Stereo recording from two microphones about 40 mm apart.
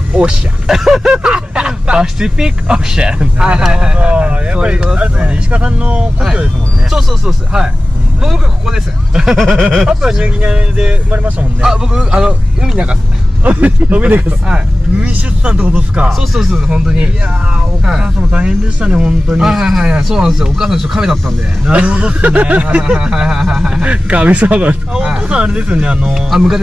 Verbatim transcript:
Oceanパシフィックオーシャン。はいはいはいはい。やっぱりあれですもんね、石川さんの故郷ですもんね。そうそうそうそう。はい。僕ここです。パプアニューギニアで生まれましたもんね。あ、僕あの海の中。海の中。はい。海出産ってことですか。そうそうそう、本当に。いやー、お母さんも大変でしたね、本当に。はいはいはい、そうなんですよ。お母さんちょっと亀だったんで。なるほどっすね。神様。あ、お父さんあれですよね、あの。あ、ムカデ。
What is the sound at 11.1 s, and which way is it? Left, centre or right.
Speech, right.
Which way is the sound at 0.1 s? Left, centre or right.
Right.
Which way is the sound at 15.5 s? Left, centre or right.
Right.